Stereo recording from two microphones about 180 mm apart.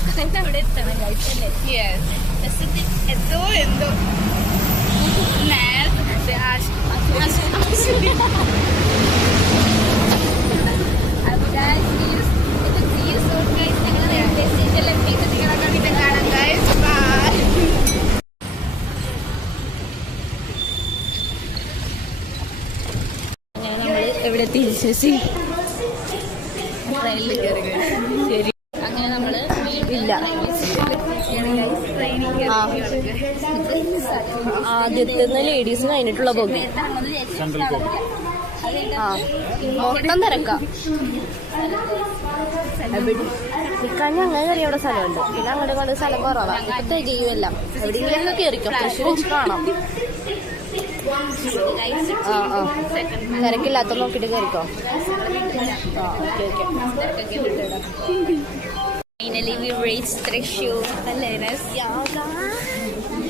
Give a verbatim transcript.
അങ്ങനെ അവിടെ എത്തണം കഴിച്ചല്ലേ? എന്തോ എന്തോ എവിടെ തിരിച്ചു ട്രെയിനിൽ കയറി. ശരി, അങ്ങനെ നമ്മള് ഇല്ല ആദ്യത്തെ ലേഡീസ് കഴിഞ്ഞിട്ടുള്ള പോകെ ആ മൊത്തം തിരക്കാം. നിക്കാൻ അങ്ങനെ ചെറിയ അവിടെ സ്ഥലമുണ്ട്, പിന്നെ അങ്ങോട്ട് കൊണ്ട് സ്ഥലം കുറവാണ്. ഇപ്പൊ തിരിയുമല്ല, എവിടെയെങ്കിലും കയറിക്കോ, തൃശ്ശൂർ വെച്ച് കാണാം. ആ ആ തിരക്കില്ലാത്ത നോക്കിട്ട് കയറിക്കോ. ആ okay okay. Finally we reached Thrissur.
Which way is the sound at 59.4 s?
Centre (ahead or behind).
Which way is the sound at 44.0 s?
10° right (ahead or behind).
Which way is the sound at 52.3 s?
5° left (ahead or behind).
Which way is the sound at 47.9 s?
5° right (ahead or behind).